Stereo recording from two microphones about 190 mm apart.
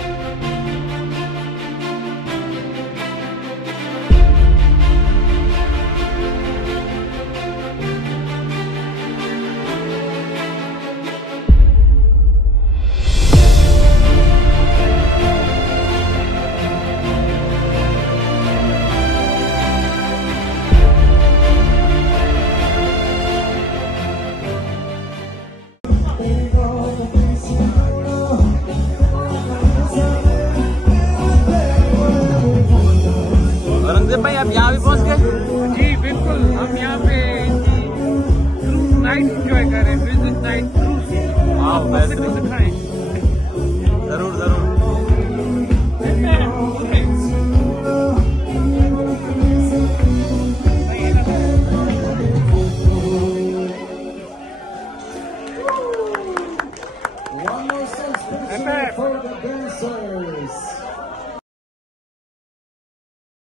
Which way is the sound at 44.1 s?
20° right (ahead or behind).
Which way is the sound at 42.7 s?
Centre (ahead or behind).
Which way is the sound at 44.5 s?
Centre (ahead or behind).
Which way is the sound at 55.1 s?
Centre (ahead or behind).